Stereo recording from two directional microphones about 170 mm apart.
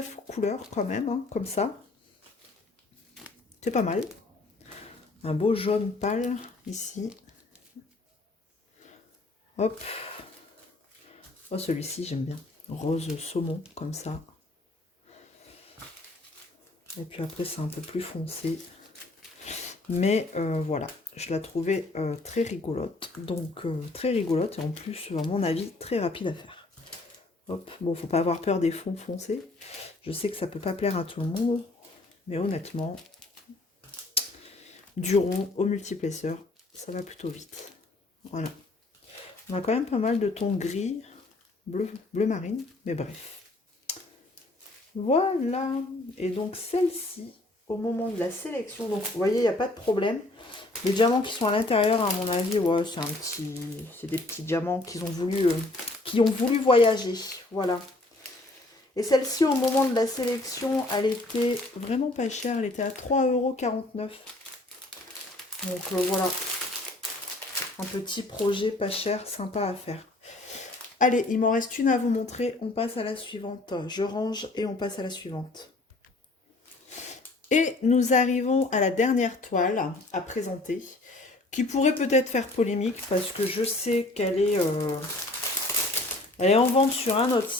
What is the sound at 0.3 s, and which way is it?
Speech, 40° left (ahead or behind).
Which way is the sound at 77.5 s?
45° left (ahead or behind).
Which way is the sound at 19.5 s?
40° left (ahead or behind).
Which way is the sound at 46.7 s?
40° left (ahead or behind).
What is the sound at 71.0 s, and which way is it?
Speech, 50° left (ahead or behind).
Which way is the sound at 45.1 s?
40° left (ahead or behind).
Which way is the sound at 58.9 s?
20° left (ahead or behind).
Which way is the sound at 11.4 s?
40° left (ahead or behind).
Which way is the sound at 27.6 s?
35° left (ahead or behind).